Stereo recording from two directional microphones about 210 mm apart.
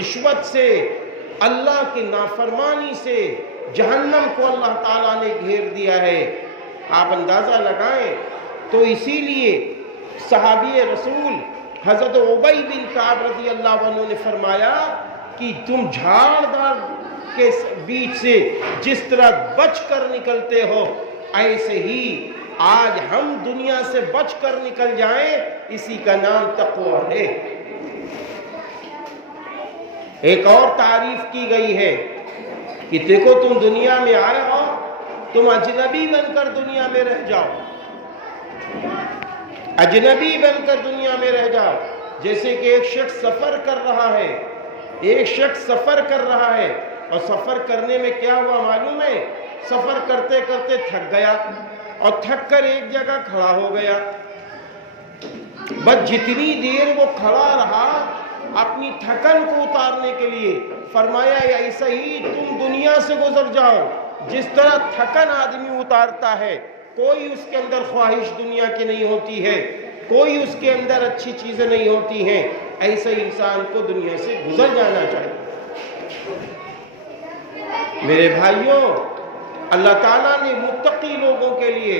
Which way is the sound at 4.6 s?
50° right (ahead or behind).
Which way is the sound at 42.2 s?
55° right (ahead or behind).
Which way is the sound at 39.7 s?
60° right (ahead or behind).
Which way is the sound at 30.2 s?
55° right (ahead or behind).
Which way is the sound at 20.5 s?
50° right (ahead or behind).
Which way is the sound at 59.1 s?
90° right.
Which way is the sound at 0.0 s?
55° right (ahead or behind).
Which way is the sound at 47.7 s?
55° right (ahead or behind).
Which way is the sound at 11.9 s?
50° right (ahead or behind).